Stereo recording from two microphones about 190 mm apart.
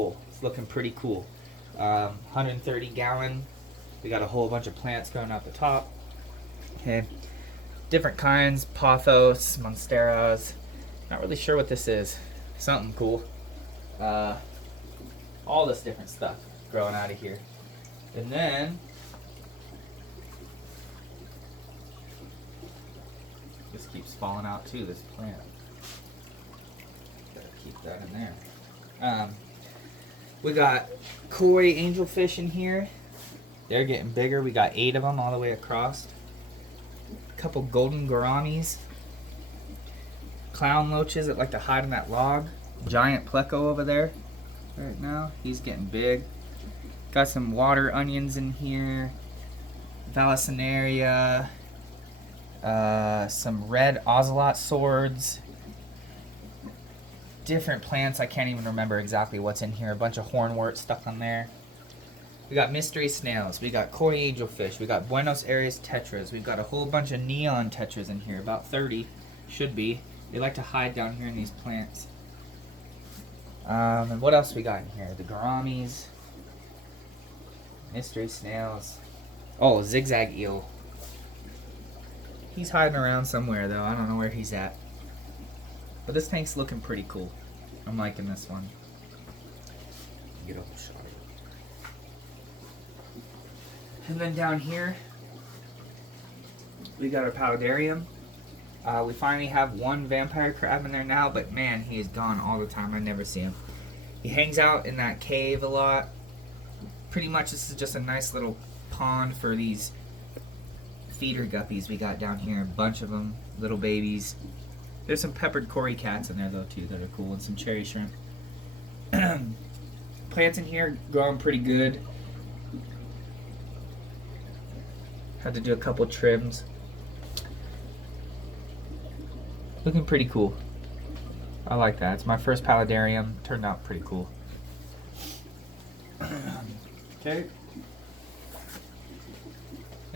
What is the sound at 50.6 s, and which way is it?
Speech, 40° right (ahead or behind).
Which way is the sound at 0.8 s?
45° right (ahead or behind).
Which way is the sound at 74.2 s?
30° right (ahead or behind).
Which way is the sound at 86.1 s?
15° right (ahead or behind).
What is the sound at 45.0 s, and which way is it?
Speech, 25° right (ahead or behind).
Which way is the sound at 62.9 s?
40° right (ahead or behind).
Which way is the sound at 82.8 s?
35° right (ahead or behind).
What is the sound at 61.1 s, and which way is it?
Speech, 45° right (ahead or behind).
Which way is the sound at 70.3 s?
40° right (ahead or behind).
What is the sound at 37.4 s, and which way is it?
Speech, 40° right (ahead or behind).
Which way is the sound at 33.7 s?
30° right (ahead or behind).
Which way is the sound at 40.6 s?
45° right (ahead or behind).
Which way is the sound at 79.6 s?
40° right (ahead or behind).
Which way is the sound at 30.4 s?
55° right (ahead or behind).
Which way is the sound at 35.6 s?
45° right (ahead or behind).